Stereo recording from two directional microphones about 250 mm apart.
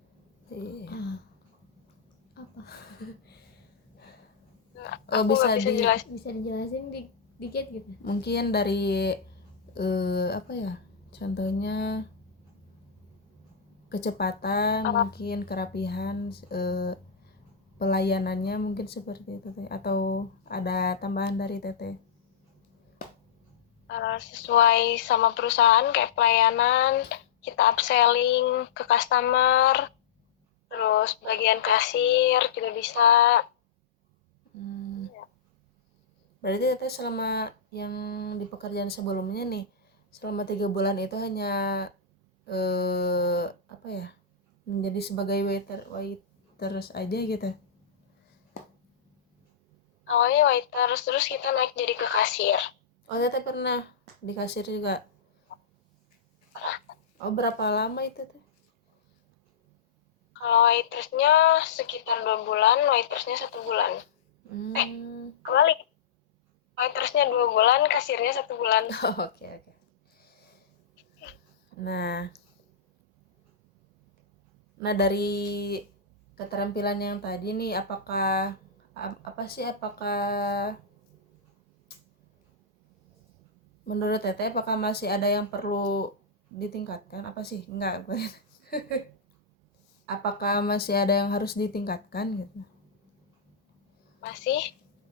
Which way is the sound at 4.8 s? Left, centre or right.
Left.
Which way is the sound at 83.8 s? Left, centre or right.
Left.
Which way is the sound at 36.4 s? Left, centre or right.
Left.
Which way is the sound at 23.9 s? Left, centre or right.
Left.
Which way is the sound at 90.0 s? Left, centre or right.
Left.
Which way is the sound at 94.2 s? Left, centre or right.
Left.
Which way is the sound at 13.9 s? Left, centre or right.
Left.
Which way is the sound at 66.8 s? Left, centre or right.
Left.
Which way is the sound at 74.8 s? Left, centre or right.
Left.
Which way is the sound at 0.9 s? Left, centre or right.
Left.